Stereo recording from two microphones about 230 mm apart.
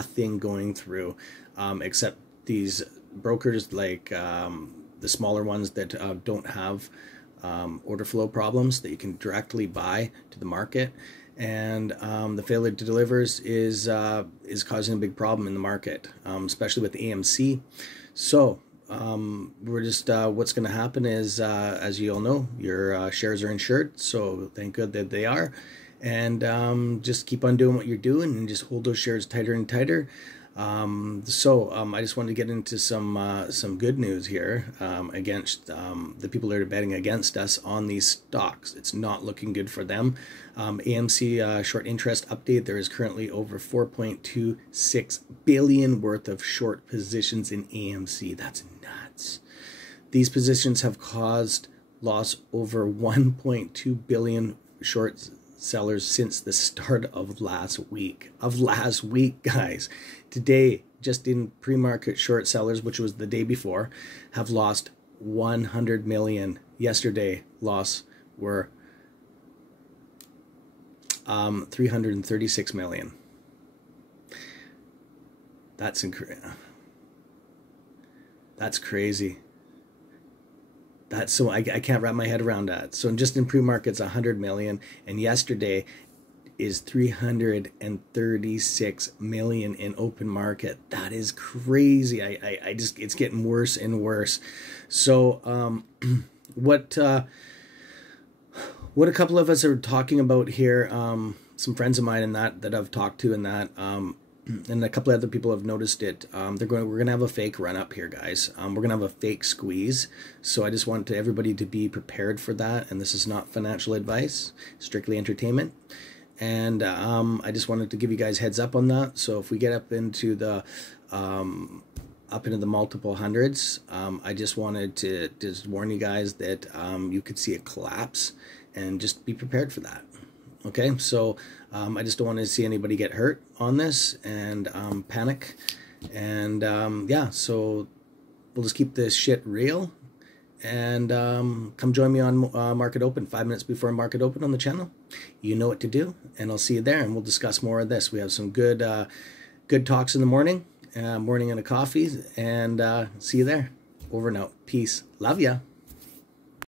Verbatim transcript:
nothing going through, um, except these brokers like um, the smaller ones that uh, don't have um, order flow problems that you can directly buy to the market. And um, the failure to delivers is uh, is causing a big problem in the market, um, especially with A M C. So um, we're just uh, what's going to happen is, uh, as you all know, your uh, shares are insured. So thank God that they are, and um, just keep on doing what you're doing and just hold those shares tighter and tighter. Um, so um, I just wanted to get into some uh, some good news here um, against um, the people that are betting against us on these stocks. It's not looking good for them. Um, A M C uh, short interest update. There is currently over four point two six billion worth of short positions in A M C. That's nuts. These positions have caused loss over one point two billion short sellers since the start of last week. Of last week, guys. Today, just in pre-market short sellers, which was the day before, have lost one hundred million. Yesterday, loss were um, three hundred thirty-six million. That's incredible. That's crazy. That's so I, I can't wrap my head around that. So just in pre-markets, one hundred million, and yesterday is three hundred thirty-six million in open market. That is crazy. I, I, I just, it's getting worse and worse. So um, what uh, what a couple of us are talking about here, um, some friends of mine in that that I've talked to in that, um, and a couple of other people have noticed it. Um, they're going. We're going to have a fake run up here, guys. Um, we're going to have a fake squeeze. So I just want to, everybody to be prepared for that. And this is not financial advice, strictly entertainment. And um, I just wanted to give you guys heads up on that. So if we get up into the um, up into the multiple hundreds, um, I just wanted to just warn you guys that um, you could see a collapse, and just be prepared for that. Okay, so um, I just don't want to see anybody get hurt on this and um, panic. And um, yeah, so we'll just keep this shit real. And um, come join me on uh, Market Open, five minutes before Market Open on the channel. You know what to do, and I'll see you there, and we'll discuss more of this. We have some good uh, good talks in the morning, uh, morning and a coffee, and uh, see you there. Over and out. Peace. Love ya.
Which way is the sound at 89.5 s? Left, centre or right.
Right.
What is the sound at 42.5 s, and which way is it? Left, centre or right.
Speech, centre.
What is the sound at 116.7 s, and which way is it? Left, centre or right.
Speech, right.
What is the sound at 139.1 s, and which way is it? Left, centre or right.
Speech, right.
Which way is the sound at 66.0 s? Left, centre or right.
Right.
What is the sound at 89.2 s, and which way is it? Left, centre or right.
Speech, right.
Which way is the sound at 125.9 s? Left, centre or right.
Right.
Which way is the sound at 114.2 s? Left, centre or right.
Centre.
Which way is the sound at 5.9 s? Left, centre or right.
Right.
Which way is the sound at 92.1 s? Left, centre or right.
Right.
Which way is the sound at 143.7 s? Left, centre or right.
Right.